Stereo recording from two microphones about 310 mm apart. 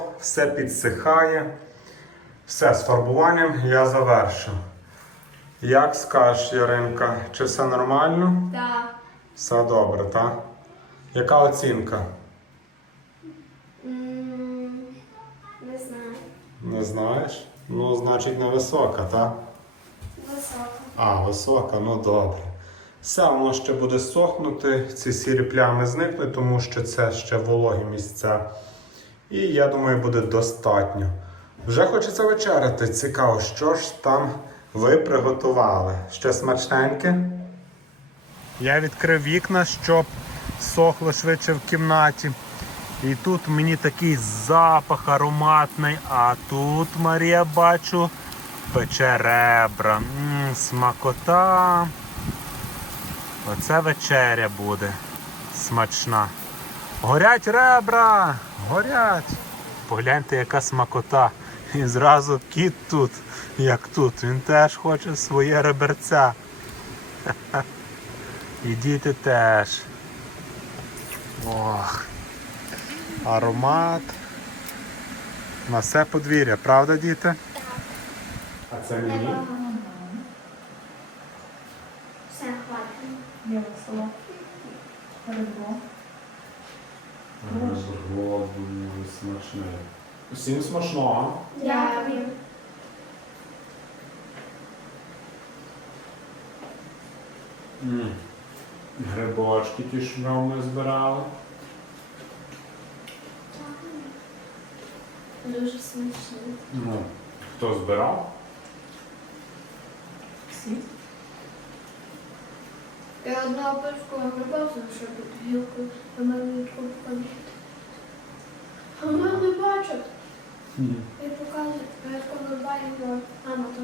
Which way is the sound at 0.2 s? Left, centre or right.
Centre.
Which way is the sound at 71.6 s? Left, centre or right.
Centre.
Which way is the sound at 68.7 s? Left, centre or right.
Centre.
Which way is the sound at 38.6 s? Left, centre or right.
Centre.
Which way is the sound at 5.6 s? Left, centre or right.
Centre.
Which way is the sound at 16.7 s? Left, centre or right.
Centre.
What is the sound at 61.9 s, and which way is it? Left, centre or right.
Speech, centre.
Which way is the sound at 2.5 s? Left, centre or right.
Centre.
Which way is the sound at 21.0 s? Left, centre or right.
Right.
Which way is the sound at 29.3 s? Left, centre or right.
Centre.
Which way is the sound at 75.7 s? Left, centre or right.
Centre.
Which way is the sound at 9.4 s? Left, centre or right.
Centre.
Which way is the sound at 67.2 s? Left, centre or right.
Centre.